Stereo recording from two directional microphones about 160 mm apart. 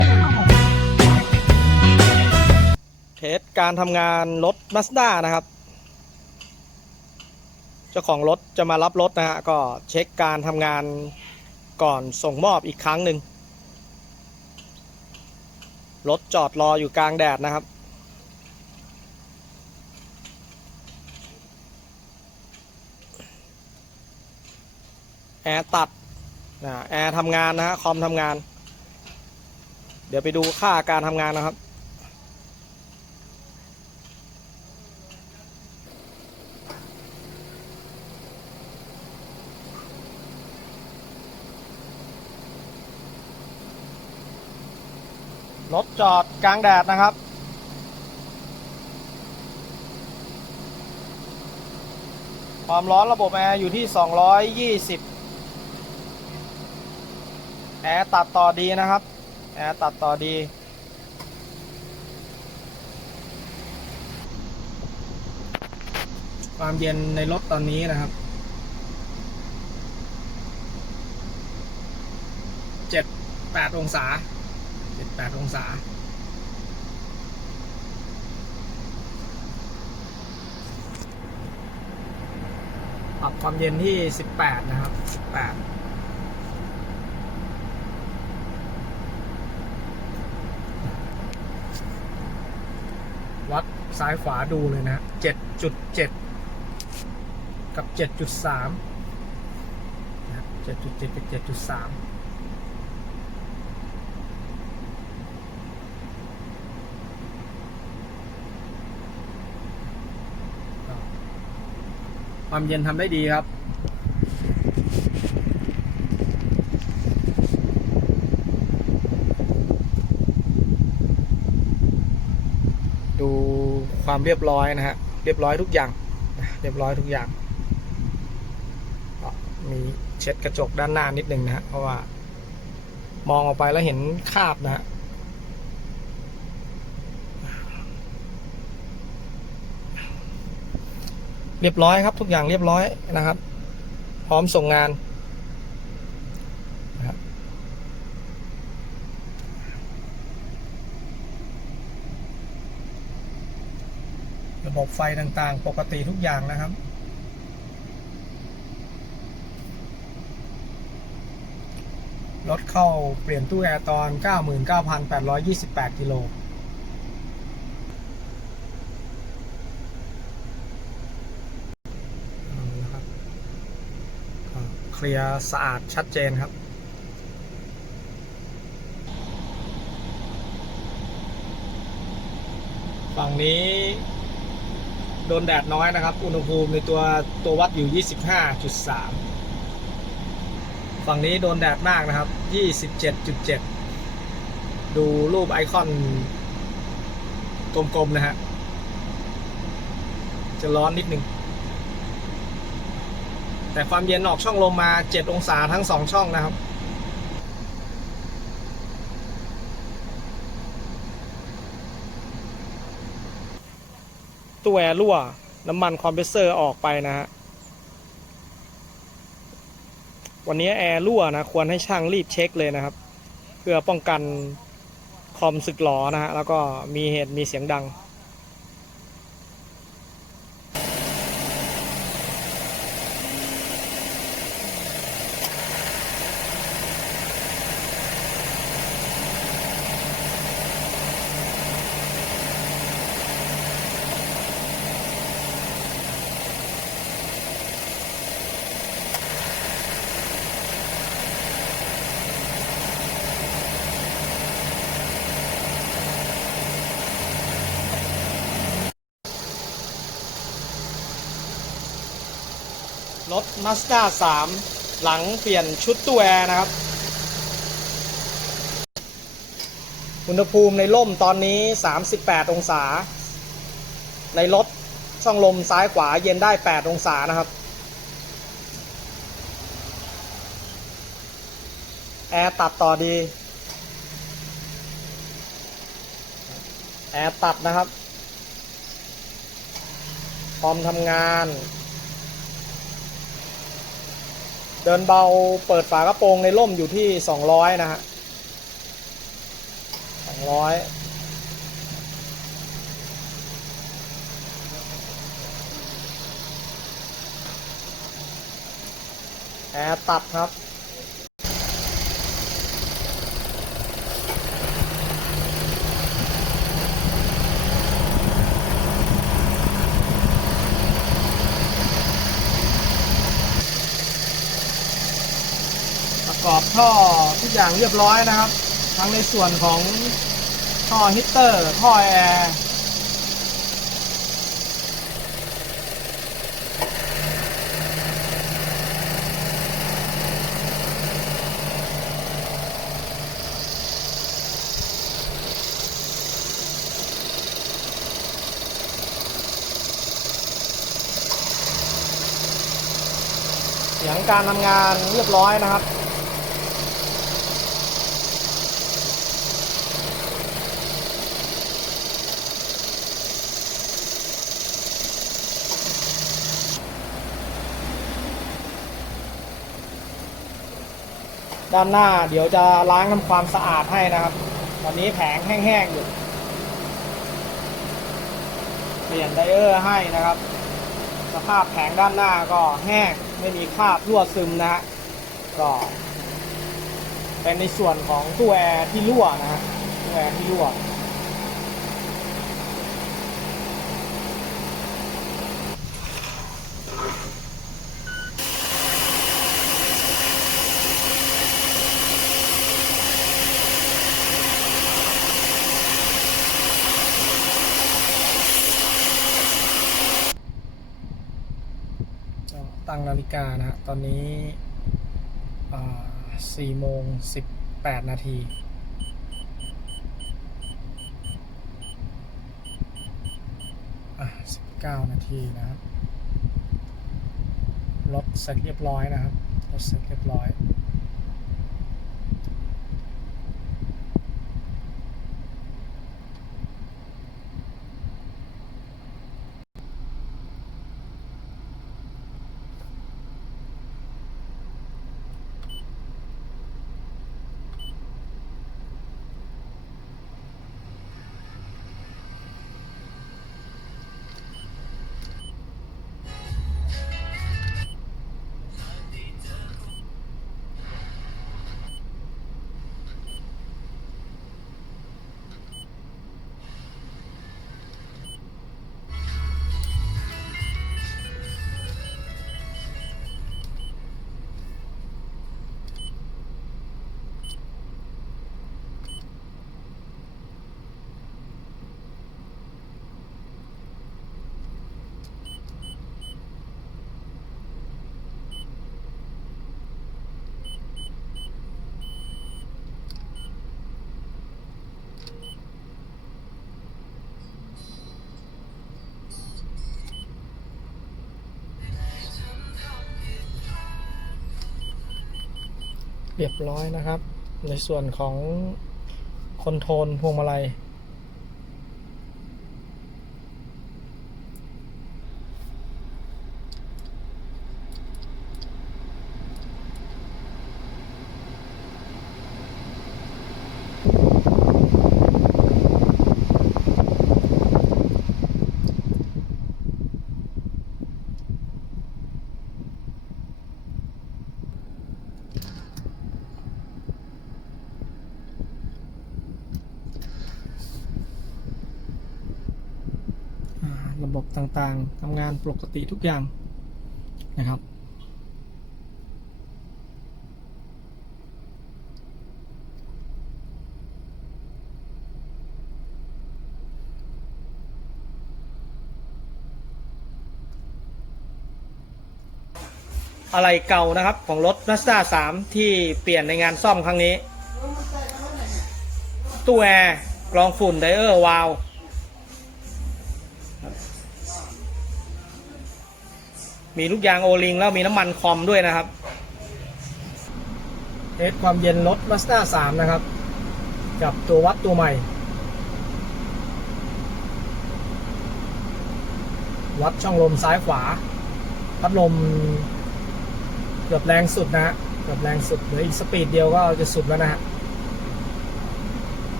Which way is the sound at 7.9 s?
5° left (ahead or behind).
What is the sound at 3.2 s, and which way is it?
Speech, 10° left (ahead or behind).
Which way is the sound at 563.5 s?
5° left (ahead or behind).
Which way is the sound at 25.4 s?
10° left (ahead or behind).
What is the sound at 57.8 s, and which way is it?
Speech, 10° left (ahead or behind).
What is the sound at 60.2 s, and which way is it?
Speech, 15° left (ahead or behind).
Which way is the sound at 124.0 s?
5° left (ahead or behind).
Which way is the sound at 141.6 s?
45° left (ahead or behind).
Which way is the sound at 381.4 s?
15° left (ahead or behind).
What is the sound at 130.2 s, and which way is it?
Speech, 20° left (ahead or behind).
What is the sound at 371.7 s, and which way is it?
Speech, 25° left (ahead or behind).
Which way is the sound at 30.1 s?
10° left (ahead or behind).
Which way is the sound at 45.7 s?
10° left (ahead or behind).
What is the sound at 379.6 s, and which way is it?
Speech, 10° left (ahead or behind).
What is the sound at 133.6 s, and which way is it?
Speech, 40° left (ahead or behind).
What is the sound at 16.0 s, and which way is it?
Speech, 10° left (ahead or behind).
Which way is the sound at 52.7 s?
10° left (ahead or behind).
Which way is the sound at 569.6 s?
5° left (ahead or behind).